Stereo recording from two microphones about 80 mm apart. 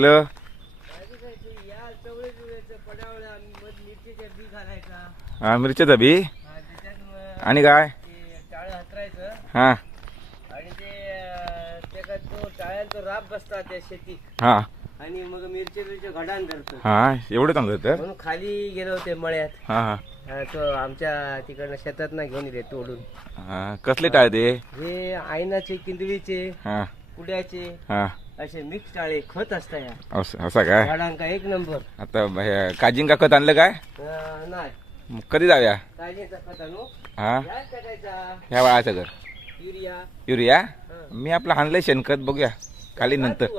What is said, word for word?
hello हा मिरच्याचा बी आणि काय हा आणि ते तो टाळ्यांचा राब बसतात त्या शेतीत हा आणि मग मिरच्या घडान करतो हा एवढं चांगलं तर म्हणून खाली गेलो होते मळ्यात हा हा तो आमच्या तिकडनं शेतात ना घेऊन येते तोडून हा कसले टाळे ते हे आयनाचे किंदळीचे हा कुड्याचे हा असे मिक्स टाळे खत असता या असं काय झाडांका एक नंबर आता काजिंका खत आणलं काय नाही कधी जाऊया काजिंका खत आणू हा ह्या वाळाचं घर युरिया युरिया मी आपलं आणलंय शेणखत बघूया खाली नंतर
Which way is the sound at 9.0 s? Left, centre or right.
Centre.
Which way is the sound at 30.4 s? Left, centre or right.
Centre.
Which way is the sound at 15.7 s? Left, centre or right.
Left.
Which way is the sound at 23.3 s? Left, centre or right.
Centre.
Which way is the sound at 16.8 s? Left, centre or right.
Centre.